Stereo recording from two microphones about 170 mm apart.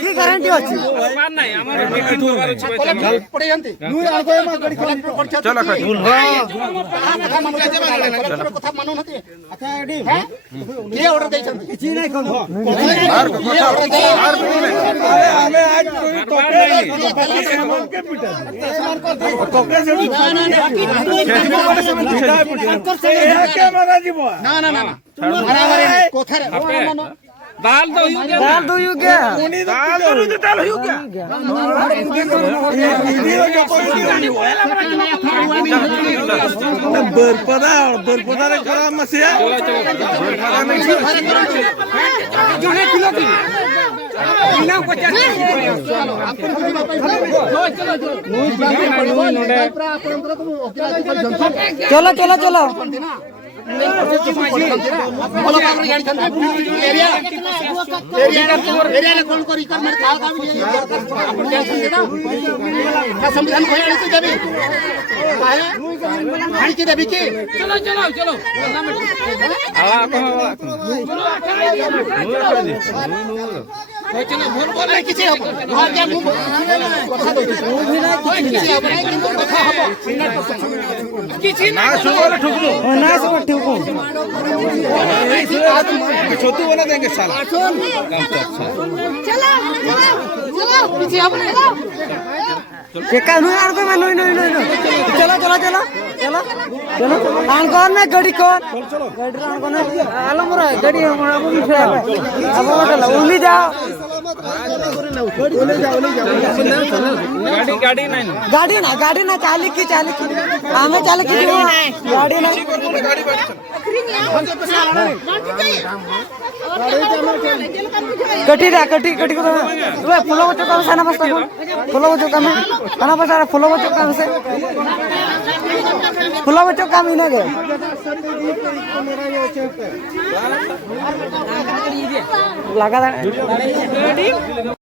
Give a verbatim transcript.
কি গ্যারান্টি আছে বার নাই আমার বিক্রি করবার আছে পড়ে জানতে দুই আগে মা গাড়ি খরচা চলো ভুল কথা মানু আছে কথা মানু নতে আচ্ছা এডি কে অর্ডার দেইছেন কিছু নাই কোন আর কথা আর আরে আমি আজ তো কে পিটা তোকে সেডি না না না কে মারা দিব না না না মারামারি কথা না दाल दो यू क्या दाल दो यू क्या दाल दो यू दाल यू क्या बरपदा और बरपदा रे खराब मसिया बरपदा नहीं जोने किलो की बिना पचास चलो चलो चलो बोलो काबर गाड़ी चलता है एरिया एरिया एरिया ने कॉल करी कर मेरे काल काम ये अपन टेंशन देना का संविधान कोई आड़ी तो देबी काहे आड़ी के देबी के चलो चलो चलो आवा चलो कोई चलो बोल बोल नहीं किसी हो हां जा मु কথা দই भी ना किसी हो नहीं কিন্তু কথা হবে किसी ना सुबह ठुकलो ना सुबह ठुको छोटू बना देंगे साला चलो चलो किसी हो नहीं एका नु आर को मानो नो नो चलो चलो चलो चलो चलो आन कौन ना गाड़ी कौन चलो गाड़ी आन कौन आलो मोरा गाड़ी हमरा अब भी फेर अब होटल उली जाओ ओले जाओ ओले जाओ गाड़ी गाड़ी नहीं गाड़ी ना गाड़ी ना चाली की चाली की आमे चाली की गाड़ी ना गाड़ी बाड़ी कटी रा कटी कटी को ओए फुलो बच्चों का साना बस्ता को फुलो बच्चों का में खाना बसा फुलो बच्चों का से फुलो बच्चों का में ना गए लगा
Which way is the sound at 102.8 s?
10° left (ahead or behind).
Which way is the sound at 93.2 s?
5° left (ahead or behind).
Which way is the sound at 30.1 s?
5° right (ahead or behind).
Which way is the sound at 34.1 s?
90° left.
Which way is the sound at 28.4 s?
35° left (ahead or behind).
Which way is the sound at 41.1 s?
80° left.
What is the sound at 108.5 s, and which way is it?
Speech, 25° left (ahead or behind).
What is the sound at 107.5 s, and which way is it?
Speech, 90° left.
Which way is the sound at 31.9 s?
55° right (ahead or behind).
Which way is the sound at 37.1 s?
75° right (ahead or behind).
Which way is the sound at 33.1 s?
65° right (ahead or behind).